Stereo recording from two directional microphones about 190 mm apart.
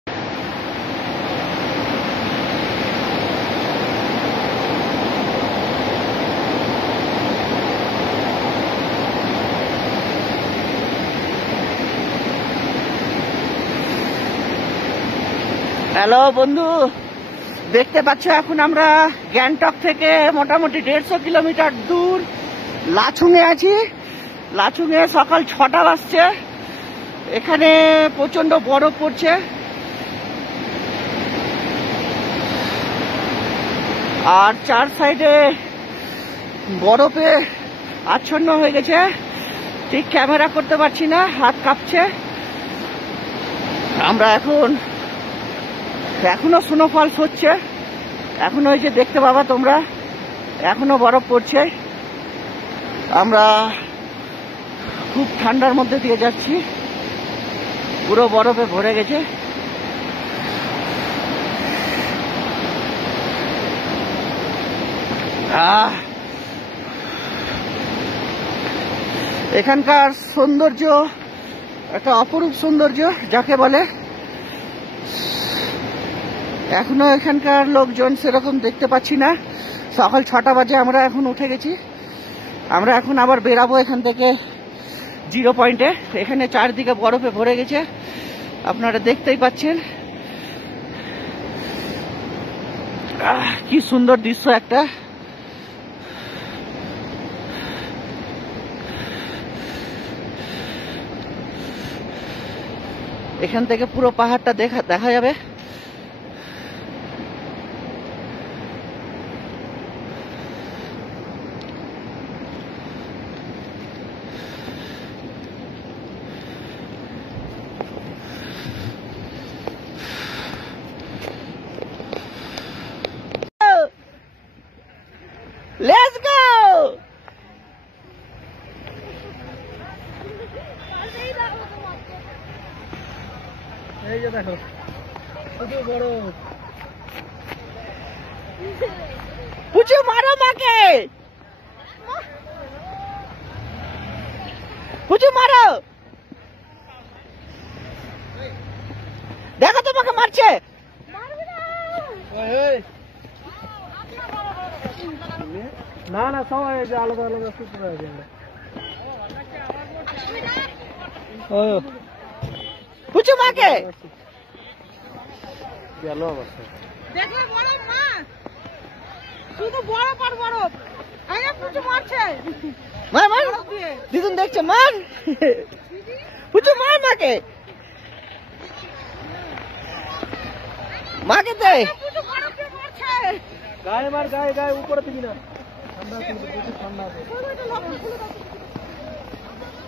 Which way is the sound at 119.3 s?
Centre (ahead or behind).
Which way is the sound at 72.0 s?
15° right (ahead or behind).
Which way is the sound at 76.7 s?
20° right (ahead or behind).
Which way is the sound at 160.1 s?
60° right (ahead or behind).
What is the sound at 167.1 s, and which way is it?
Speech, 60° left (ahead or behind).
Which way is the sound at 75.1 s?
20° right (ahead or behind).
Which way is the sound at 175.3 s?
10° right (ahead or behind).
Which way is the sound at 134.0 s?
60° left (ahead or behind).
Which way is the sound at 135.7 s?
55° left (ahead or behind).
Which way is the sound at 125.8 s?
5° right (ahead or behind).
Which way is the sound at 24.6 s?
10° right (ahead or behind).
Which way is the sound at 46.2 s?
10° right (ahead or behind).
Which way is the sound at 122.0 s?
Centre (ahead or behind).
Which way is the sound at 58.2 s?
10° right (ahead or behind).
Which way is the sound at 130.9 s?
40° left (ahead or behind).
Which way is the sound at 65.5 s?
10° right (ahead or behind).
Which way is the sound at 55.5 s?
5° right (ahead or behind).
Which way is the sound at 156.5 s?
30° right (ahead or behind).